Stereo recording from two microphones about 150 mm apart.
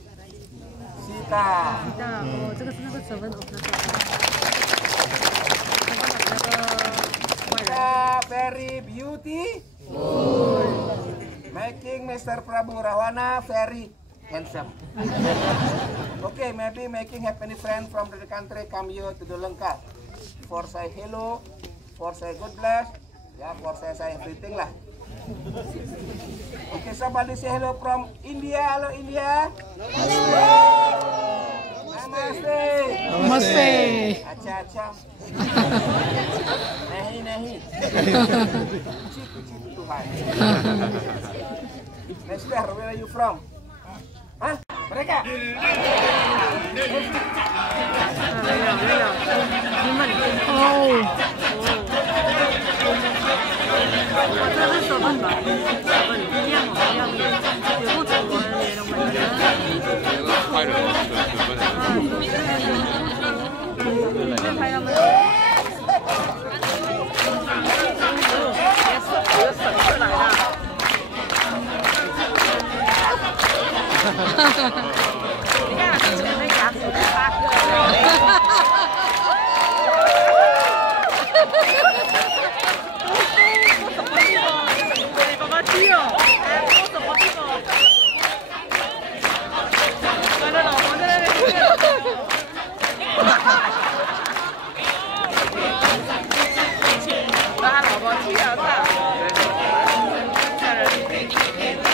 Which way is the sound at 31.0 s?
60° right (ahead or behind).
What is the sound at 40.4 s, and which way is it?
Speech, centre (ahead or behind).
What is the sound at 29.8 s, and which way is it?
Speech, 65° right (ahead or behind).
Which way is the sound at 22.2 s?
Centre (ahead or behind).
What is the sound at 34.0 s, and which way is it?
Speech, 5° right (ahead or behind).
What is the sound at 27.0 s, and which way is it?
Speech, 5° right (ahead or behind).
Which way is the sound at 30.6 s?
35° right (ahead or behind).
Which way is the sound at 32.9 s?
55° right (ahead or behind).